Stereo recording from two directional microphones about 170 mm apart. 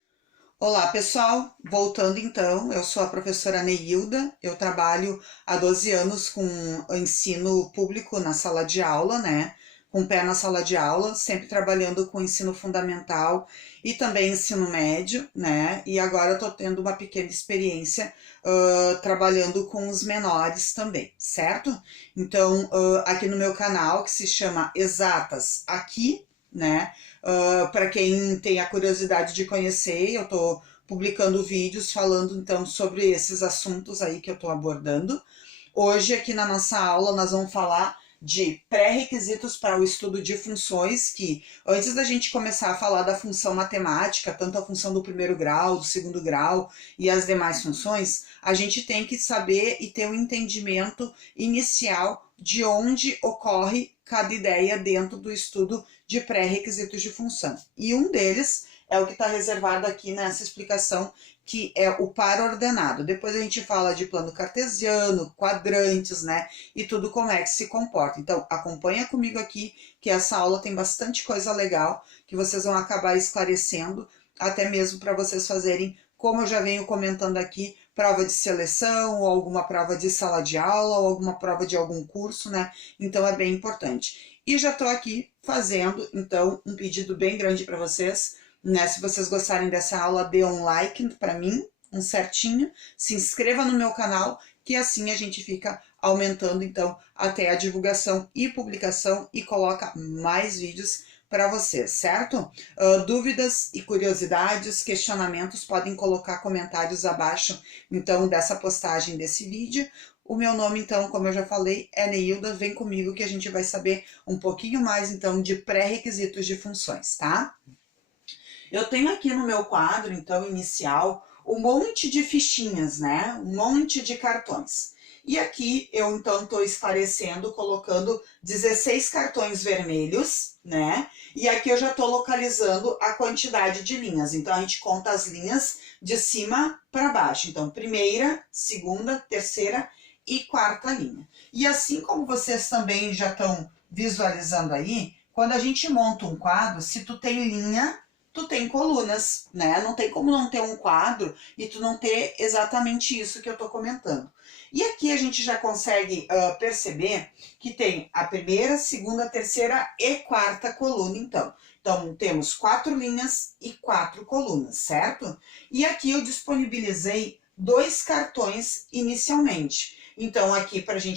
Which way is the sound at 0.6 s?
45° left (ahead or behind).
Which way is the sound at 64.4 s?
35° left (ahead or behind).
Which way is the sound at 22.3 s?
35° left (ahead or behind).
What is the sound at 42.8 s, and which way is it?
Speech, 35° left (ahead or behind).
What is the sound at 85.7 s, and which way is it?
Speech, 35° left (ahead or behind).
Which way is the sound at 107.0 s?
35° left (ahead or behind).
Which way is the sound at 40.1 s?
35° left (ahead or behind).